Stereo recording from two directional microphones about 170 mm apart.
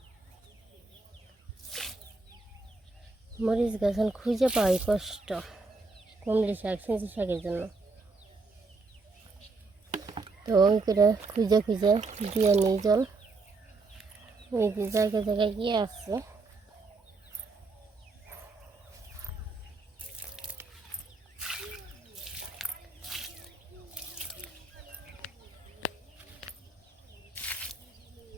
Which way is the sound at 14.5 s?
15° right (ahead or behind).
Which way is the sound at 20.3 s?
5° right (ahead or behind).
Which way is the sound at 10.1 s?
30° right (ahead or behind).